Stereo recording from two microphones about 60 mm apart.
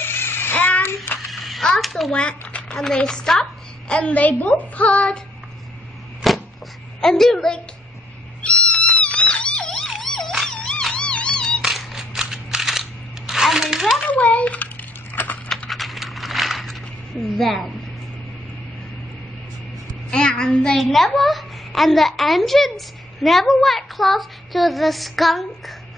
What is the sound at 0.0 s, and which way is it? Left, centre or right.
Child singing, left.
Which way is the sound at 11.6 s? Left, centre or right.
Centre.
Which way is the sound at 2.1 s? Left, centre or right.
Centre.